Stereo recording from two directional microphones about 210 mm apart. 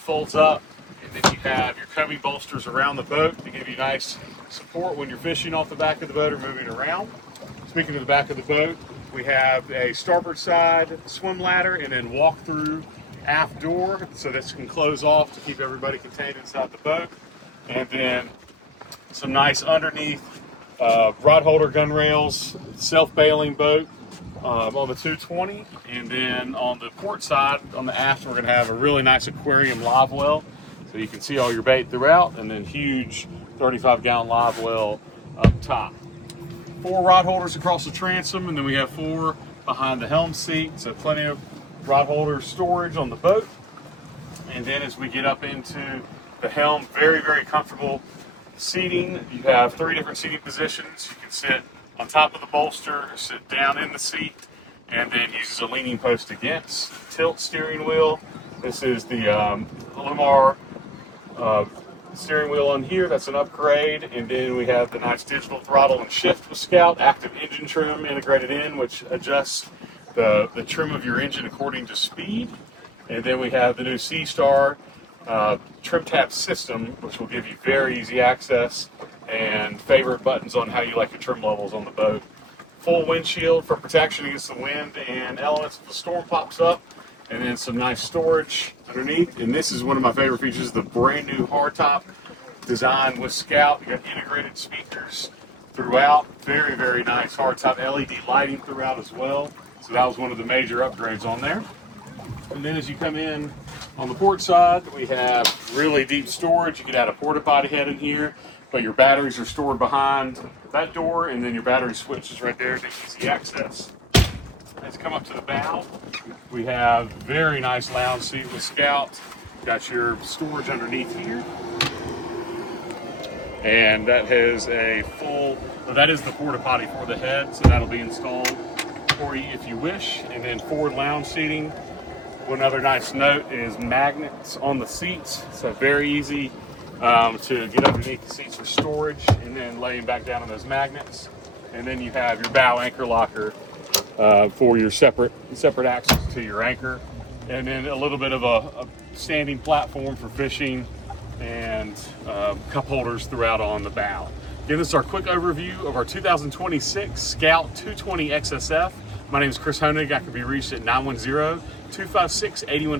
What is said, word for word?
folds up, and then you have your combing bolsters around the boat to give you nice support when you're fishing off the back of the boat or moving around. Speaking of the back of the boat, we have a starboard side swim ladder and then walk through aft door, so this can close off to keep everybody contained inside the boat. And then some nice underneath uh, rod holder gun rails, self-bailing boat um, on the two twenty. And then on the port side, on the aft, we're going to have a really nice aquarium live well, so you can see all your bait throughout, and then huge thirty-five gallon live well up top. Four rod holders across the transom, and then we have four behind the helm seat, so plenty of rod holder storage on the boat. And then as we get up into the helm, very, very comfortable seating. You have three different seating positions. You can sit on top of the bolster, sit down in the seat, and then uses a leaning post against. Tilt steering wheel. This is the um, Lamar uh, steering wheel on here. That's an upgrade. And then we have the nice digital throttle and shift with Scout, active engine trim integrated in, which adjusts the, the trim of your engine according to speed. And then we have the new SeaStar uh, trim tab system, which will give you very easy access and favorite buttons on how you like your trim levels on the boat. Full windshield for protection against the wind and elements if the storm pops up. And then some nice storage underneath. And this is one of my favorite features, the brand new hardtop designed with Scout. You got integrated speakers throughout. Very, very nice hardtop L E D lighting throughout as well. So that was one of the major upgrades on there. And then as you come in on the port side, we have really deep storage. You can add a porta potty head in here, but your batteries are stored behind that door, and then your battery switch is right there to easy access. Let's come up to the bow. We have very nice lounge seat with Scout. Got your storage underneath here. And that has a full, well, that is the porta potty for the head, so that'll be installed for you if you wish. And then forward lounge seating. One other nice note is magnets on the seats, so very easy um, to get underneath the seats for storage, and then laying back down on those magnets. And then you have your bow anchor locker uh, for your separate separate access to your anchor, and then a little bit of a, a standing platform for fishing, and uh, cup holders throughout on the bow. Again, this is our quick overview of our two thousand twenty-six Scout two twenty X S F. My name is Chris Honig. I can be reached at nine one zero, two five six, eight one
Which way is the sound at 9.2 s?
40° left (ahead or behind).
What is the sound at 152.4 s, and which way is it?
Speech, centre (ahead or behind).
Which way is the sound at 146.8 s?
Centre (ahead or behind).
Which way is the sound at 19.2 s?
10° left (ahead or behind).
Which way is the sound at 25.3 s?
10° left (ahead or behind).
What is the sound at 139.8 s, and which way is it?
Speech, 5° left (ahead or behind).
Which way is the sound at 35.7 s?
Centre (ahead or behind).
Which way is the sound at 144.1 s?
35° right (ahead or behind).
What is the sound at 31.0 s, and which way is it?
Speech, centre (ahead or behind).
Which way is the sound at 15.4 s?
15° left (ahead or behind).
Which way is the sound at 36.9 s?
15° left (ahead or behind).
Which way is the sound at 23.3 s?
30° left (ahead or behind).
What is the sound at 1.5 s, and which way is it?
Speech, centre (ahead or behind).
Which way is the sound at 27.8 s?
25° left (ahead or behind).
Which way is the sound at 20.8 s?
30° left (ahead or behind).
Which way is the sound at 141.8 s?
Centre (ahead or behind).